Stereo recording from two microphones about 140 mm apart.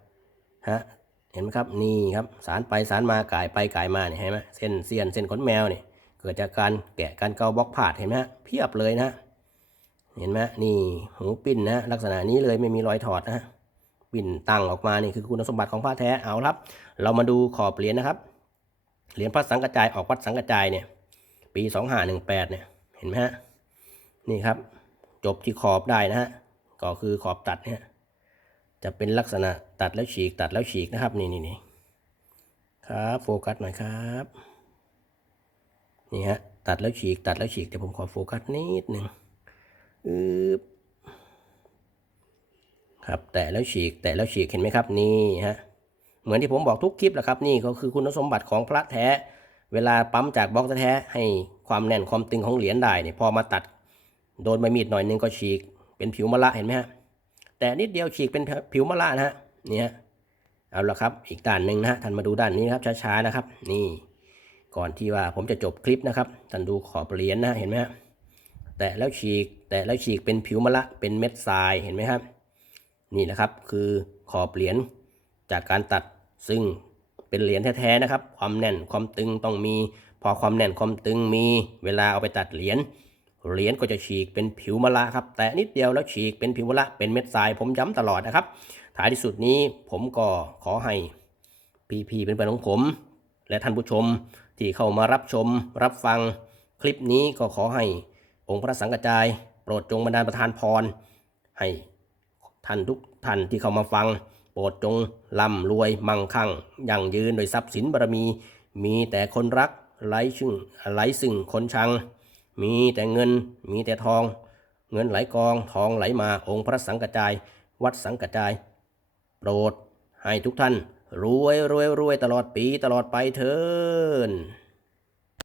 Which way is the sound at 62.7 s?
15° right (ahead or behind).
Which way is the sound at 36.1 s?
15° right (ahead or behind).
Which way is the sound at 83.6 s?
15° right (ahead or behind).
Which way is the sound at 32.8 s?
15° right (ahead or behind).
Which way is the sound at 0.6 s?
15° right (ahead or behind).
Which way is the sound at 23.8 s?
5° right (ahead or behind).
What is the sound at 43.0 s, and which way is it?
Speech, 15° right (ahead or behind).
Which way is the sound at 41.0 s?
5° right (ahead or behind).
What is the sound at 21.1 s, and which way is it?
Speech, 10° right (ahead or behind).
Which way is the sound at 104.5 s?
15° right (ahead or behind).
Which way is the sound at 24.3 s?
10° right (ahead or behind).